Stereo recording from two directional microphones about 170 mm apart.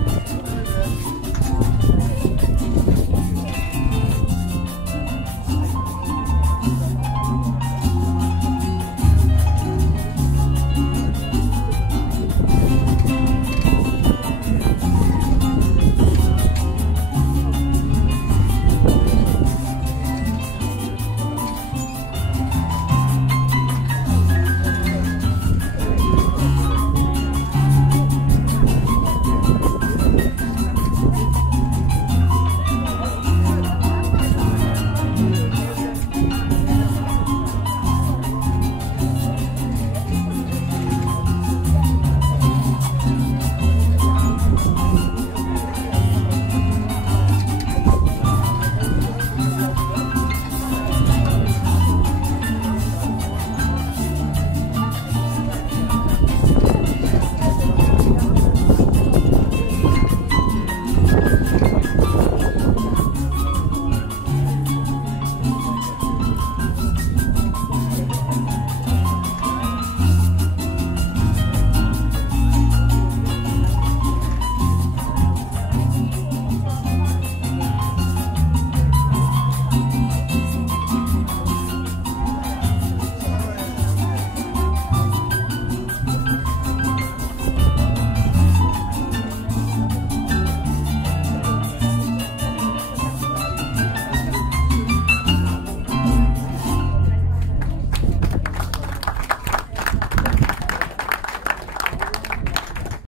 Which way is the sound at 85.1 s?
35° right (ahead or behind).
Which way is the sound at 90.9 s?
35° right (ahead or behind).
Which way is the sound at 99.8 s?
60° left (ahead or behind).